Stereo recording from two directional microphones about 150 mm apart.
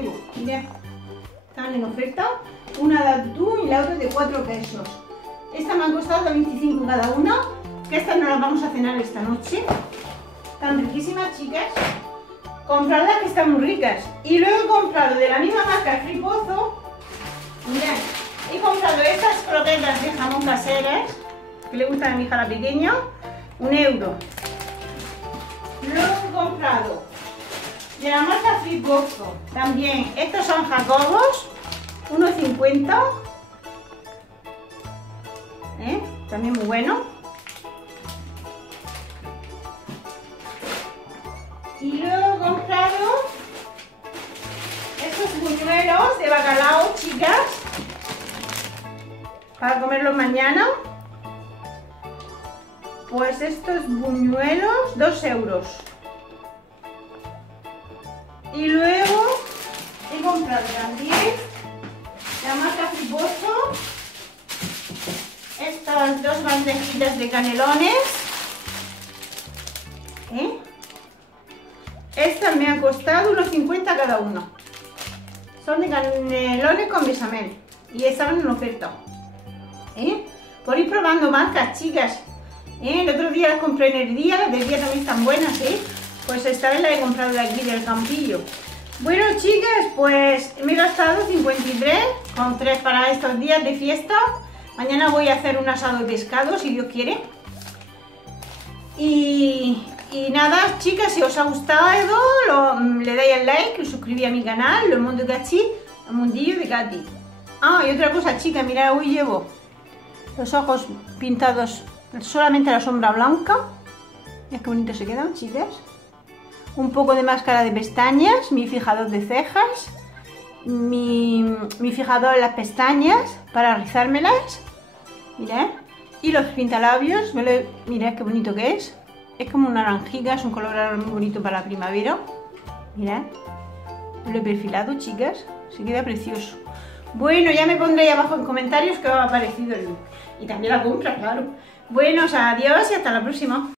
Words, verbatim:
Mirad, están en oferta, una de atún y la otra de cuatro quesos. Esta me ha costado veinticinco cada una, que estas no las vamos a cenar esta noche. Están riquísimas, chicas. Compradlas, que están muy ricas. Y luego he comprado de la misma marca Fripozo. Mirad, he comprado estas croquetas de jamón caseras, que le gustan a mi hija la pequeña, un euro. Luego he comprado de la marca Fripozo también, estos son jacobos, uno cincuenta, ¿eh? También muy bueno. Y luego he comprado estos buñuelos de bacalao, chicas, para comerlos mañana. Pues estos buñuelos, dos euros. Y luego he comprado también la marca Fripozo estas dos bandejitas de canelones, ¿eh? Estas me han costado uno cincuenta cada uno. Son de canelones con bechamel y estaban en oferta, ¿eh? Por ir probando marcas, chicas, ¿eh? El otro día las compré en el día, las del día también están buenas, ¿eh? Pues esta vez la he comprado de aquí del Campillo. Bueno, chicas, pues me he gastado cincuenta y tres con tres para estos días de fiesta. Mañana voy a hacer un asado de pescado, si Dios quiere. Y, y nada, chicas, si os ha gustado, lo, le dais al like, os suscribís a mi canal, Lo Mundo Cachí, el mundillo de Katy. Ah, y otra cosa, chicas, mirad, hoy llevo los ojos pintados solamente a la sombra blanca. Mirad qué bonito se quedan, chicas. Un poco de máscara de pestañas, mi fijador de cejas, mi, mi fijador en las pestañas para rizármelas, mirad, y los pintalabios, mirad qué bonito que es, es como una naranjita, es un color muy bonito para la primavera, mirad, lo he perfilado, chicas, se queda precioso. Bueno, ya me pondré ahí abajo en comentarios qué os ha parecido el look, y también la compra, claro. Bueno, adiós y hasta la próxima.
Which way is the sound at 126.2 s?
Centre (ahead or behind).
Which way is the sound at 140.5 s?
Centre (ahead or behind).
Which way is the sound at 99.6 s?
Centre (ahead or behind).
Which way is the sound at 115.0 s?
15° left (ahead or behind).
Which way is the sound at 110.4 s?
20° left (ahead or behind).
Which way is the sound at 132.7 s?
Centre (ahead or behind).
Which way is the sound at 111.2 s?
Centre (ahead or behind).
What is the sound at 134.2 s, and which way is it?
Speech, centre (ahead or behind).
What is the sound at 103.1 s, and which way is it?
A woman's voice, centre (ahead or behind).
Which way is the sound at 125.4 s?
10° right (ahead or behind).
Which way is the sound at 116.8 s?
10° left (ahead or behind).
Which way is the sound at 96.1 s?
Centre (ahead or behind).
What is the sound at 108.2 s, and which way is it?
A woman's voice, 10° right (ahead or behind).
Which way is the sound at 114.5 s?
Centre (ahead or behind).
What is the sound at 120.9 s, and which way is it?
Speech, 10° left (ahead or behind).